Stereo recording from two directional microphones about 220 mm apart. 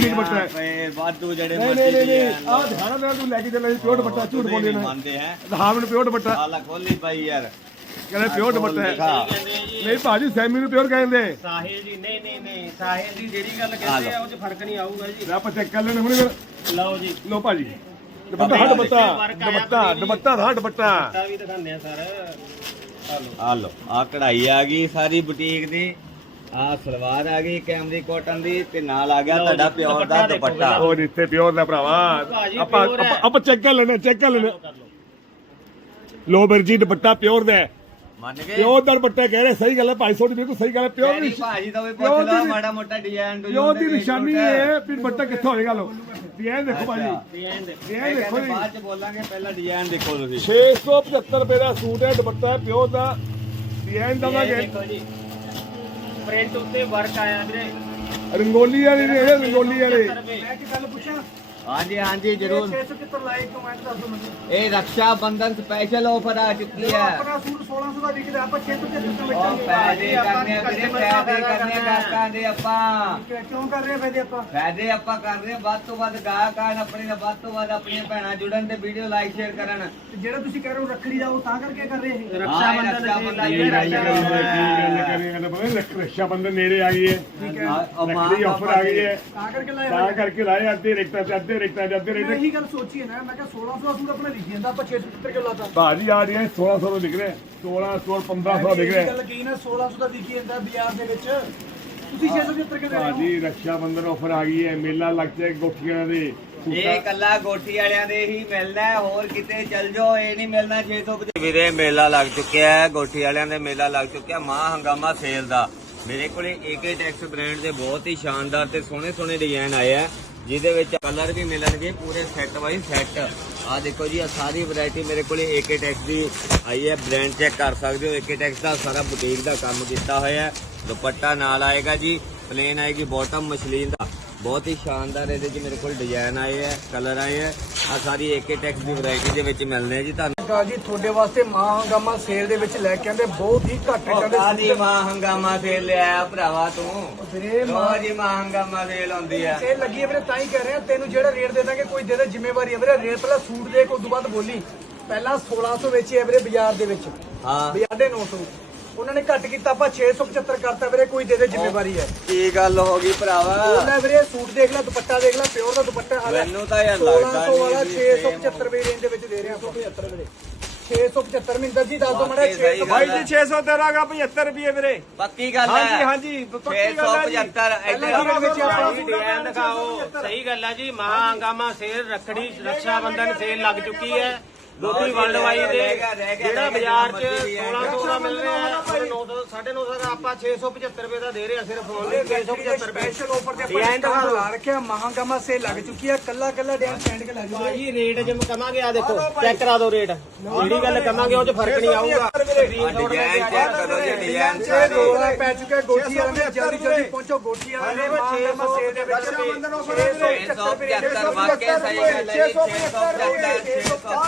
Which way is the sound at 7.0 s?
25° right (ahead or behind).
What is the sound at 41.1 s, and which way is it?
A man's voice, centre (ahead or behind).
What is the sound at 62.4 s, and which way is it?
Speech, 25° left (ahead or behind).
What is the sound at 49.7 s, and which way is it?
Speech, 25° right (ahead or behind).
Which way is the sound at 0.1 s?
Centre (ahead or behind).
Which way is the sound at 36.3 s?
30° right (ahead or behind).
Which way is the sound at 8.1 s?
Centre (ahead or behind).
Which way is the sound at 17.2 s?
5° right (ahead or behind).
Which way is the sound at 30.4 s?
10° right (ahead or behind).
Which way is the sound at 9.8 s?
Centre (ahead or behind).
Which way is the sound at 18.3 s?
30° right (ahead or behind).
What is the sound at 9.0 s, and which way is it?
Speech, 25° right (ahead or behind).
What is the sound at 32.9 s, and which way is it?
Speech, 40° right (ahead or behind).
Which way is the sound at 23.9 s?
30° right (ahead or behind).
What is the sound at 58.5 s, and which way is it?
A man's voice, 10° right (ahead or behind).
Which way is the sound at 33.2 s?
25° right (ahead or behind).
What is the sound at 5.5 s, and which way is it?
Speech, centre (ahead or behind).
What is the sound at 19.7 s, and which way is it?
Speech, 15° right (ahead or behind).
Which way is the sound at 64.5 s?
20° left (ahead or behind).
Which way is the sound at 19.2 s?
50° right (ahead or behind).